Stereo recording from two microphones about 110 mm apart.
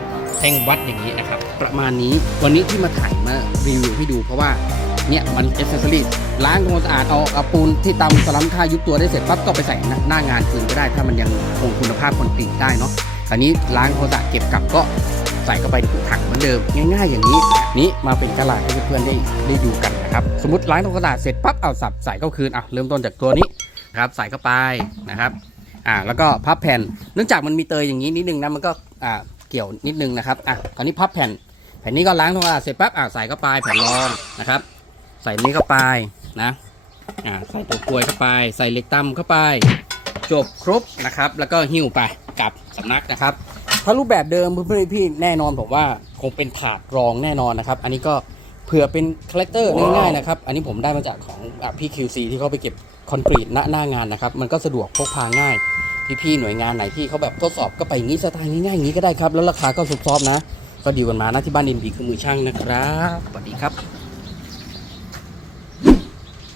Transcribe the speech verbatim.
แท่งวัดอย่างนี้นะครับประมาณนี้วันนี้ที่มาถ่ายมารีวิวให้ดูเพราะว่าเนี่ยมันแอคเซสซอรี่ล้างทำความสะอาดเอาเอาปูนที่ตำสลัมท่ายุบตัวได้เสร็จปั๊บก็ไปใส่หน้างานคืนก็ได้ถ้ามันยังคงคุณภาพคอนกรีตได้เนาะคราวนี้ล้างความสะอาดเก็บกลับก็ใส่เข้าไปในถังเหมือนเดิมง่ายๆอย่างนี้นี้มาเป็นกระดาษให้เพื่อนๆได้ได้ดูกันนะครับสมมติล้างทำความสะอาดเสร็จปั๊บเอาสับใส่เข้าคืนอ่ะเริ่มต้นจากตัวนี้ครับใส่เข้าไปนะครับอ่าแล้วก็พับแผ่นเนื่องจากมันมีเตยอย่างนี้นิดนึงนะมันก็อ่าเกี่ยวนิดนึงนะครับอ่ะตอนนี้พับแผ่นแผ่นนี้ก็ล้างทำความสะอาดเสร็จปั๊บอ่ะใส่เข้าไปแผ่นรองนะครับใส่นี้เข้าไปนะอ่าใส่ตัวกลวยเข้าไปใส่เหล็กตำเข้าไปจบครบนะครับแล้วก็หิ้วไปกลับสำนักนะครับถ้ารูปแบบเดิมเพื่อนๆพี่แน่นอนผมว่าคงเป็นถาดรองแน่นอนนะครับอันนี้ก็เผื่อเป็นคาแรคเตอร์ง่ายๆนะครับอันนี้ผมได้มาจากของพี่ คิว ซี ที่เขาไปเก็บคอนกรีตหน้าหน้างานนะครับมันก็สะดวกพกพาง่ายพี่ๆหน่วยงานไหนที่เขาแบบทดสอบก็ไปอย่างนี้สไตล์ง่ายๆอย่างนี้ก็ได้ครับแล้วราคาก็ซอฟต์ๆนะก็ดีกันมานะที่บ้าน เอ็น บี คือมือช่างนะครับสวัสดีครับ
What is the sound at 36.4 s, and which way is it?
Speech, 45° left (ahead or behind).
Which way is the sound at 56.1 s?
45° left (ahead or behind).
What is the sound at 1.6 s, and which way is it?
Speech, 60° left (ahead or behind).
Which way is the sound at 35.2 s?
45° left (ahead or behind).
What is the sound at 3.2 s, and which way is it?
Speech, 35° left (ahead or behind).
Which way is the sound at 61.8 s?
85° left.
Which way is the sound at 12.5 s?
30° left (ahead or behind).